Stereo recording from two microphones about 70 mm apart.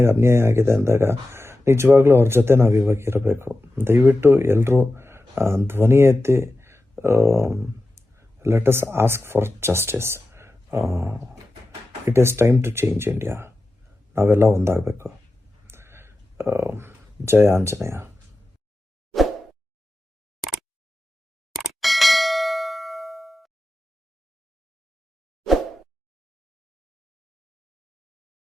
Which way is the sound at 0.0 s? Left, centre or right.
Right.